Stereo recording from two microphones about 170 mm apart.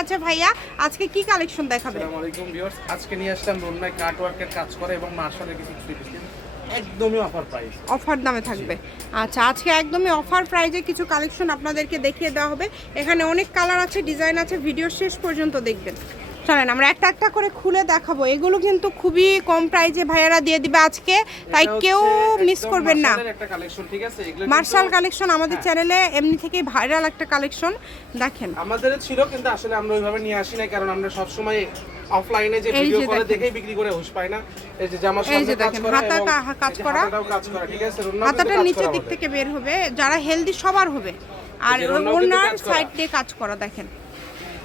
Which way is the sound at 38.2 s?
Centre (ahead or behind).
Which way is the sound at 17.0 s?
20° right (ahead or behind).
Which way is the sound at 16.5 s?
10° left (ahead or behind).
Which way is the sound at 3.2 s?
5° right (ahead or behind).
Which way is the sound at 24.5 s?
15° left (ahead or behind).